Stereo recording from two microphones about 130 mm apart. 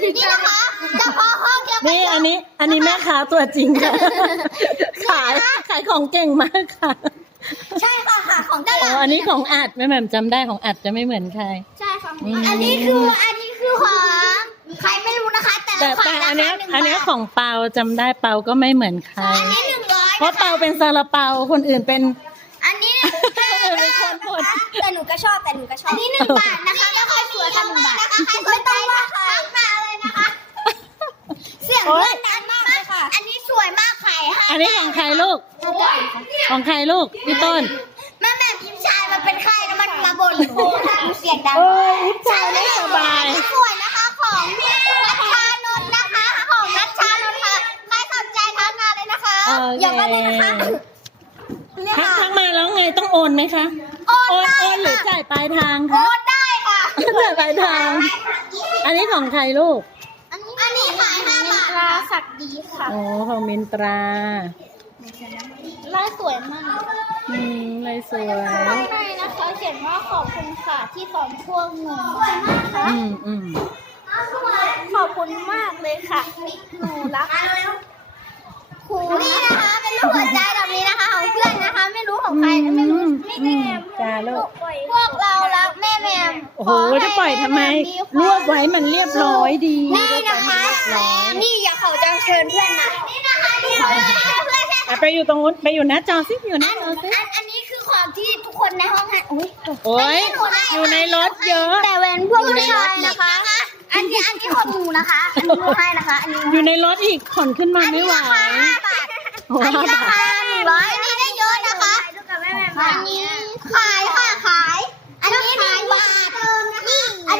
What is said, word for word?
นี่นะคะเจ้าพ่อห้องเกี่ยวกับนี่อันนี้อันนี้แม่ค้าตัวจริงค่ะขายขายของเก่งมากค่ะใช่ค่ะค่ะของด้านหลังอันนี้ของอัดแม่แหม่มจำได้ของอัดจะไม่เหมือนใครใช่ค่ะอันนี้คืออันนี้คือของใครไม่รู้นะคะแต่ละแต่อันนี้อันนี้ของเปาจำได้เปาก็ไม่เหมือนใครอันนี้หนึ่งร้อยเพราะเปาเป็นซาลาเปาคนอื่นเป็นอันนี้เป็นคนพูดแต่หนูก็ชอบแต่หนูก็ชอบอันนี้หนึ่งบาทนะคะไม่ค่อยสวยค่ะหนึ่งบาทนะคะใครสนใจนะคะมาเลยนะคะเสียงเพื่อนดังมากเลยค่ะอันนี้สวยมากใครค่ะอันนี้ของใครลูกของใครลูกพี่ต้นแม่แม่พิมพ์ชายมันเป็นใครแล้วมันมาบ่นหนูเสียงดังใช่ไม่สบายสวยนะคะของนัชชานนท์นะคะของนัชชานนท์ค่ะใครสนใจทักมาเลยนะคะอย่ามาเลยนะคะทักมาแล้วไงต้องโอนไหมคะโอนโอนหรือจ่ายปลายทางคะโอนได้ค่ะจ่ายปลายทางอันนี้ของใครลูกอันนี้ขายห้าบาทตราสักดีค่ะโอ้ของมินตราลายสวยมากอืมลายสวยข้างในนะคะเขียนว่าขอบคุณค่ะที่สอนพวกหนูนะคะอืมอืมขอบคุณมากเลยค่ะหนูรักครูนี่นะคะเป็นรูปหัวใจแบบนี้นะคะของเพื่อนนะคะไม่รู้ของใครไม่รู้ไม่แม่จ้าลูกพวกเรารักแม่แม่โอ้โหจะปล่อยทำไมรวบไว้มันเรียบร้อยดีนี่นะคะนี่อย่าเขาจะเชิญเพื่อนมานี่นะคะนี่ไปอยู่ตรงนู้นไปอยู่หน้าจอซิอยู่หน้าจอซิอันนี้คือของที่ทุกคนในห้องให้โอ้ยโอ้ยอยู่ในรถเยอะแต่เว้นพวกผู้ชายนะคะอันนี้อันนี้ของหนูนะคะอันนี้ให้นะคะอันนี้อยู่ในรถอีกขนขึ้นมาไม่ไหวอันนี้ราคาหนึ่งร้อยนี่ได้เยอะนะคะอันนี้ขายค่ะขายอันนี้หนึ่งบาทนี่อัน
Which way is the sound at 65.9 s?
40° right (ahead or behind).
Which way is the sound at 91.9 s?
90° left.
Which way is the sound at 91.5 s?
75° left (ahead or behind).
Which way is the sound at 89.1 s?
15° right (ahead or behind).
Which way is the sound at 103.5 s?
Centre (ahead or behind).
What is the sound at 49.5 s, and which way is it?
A child's voice, 45° right (ahead or behind).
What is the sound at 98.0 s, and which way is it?
A child's voice, 70° left (ahead or behind).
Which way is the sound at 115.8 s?
40° left (ahead or behind).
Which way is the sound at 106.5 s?
50° right (ahead or behind).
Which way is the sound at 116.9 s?
30° right (ahead or behind).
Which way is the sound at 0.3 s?
20° right (ahead or behind).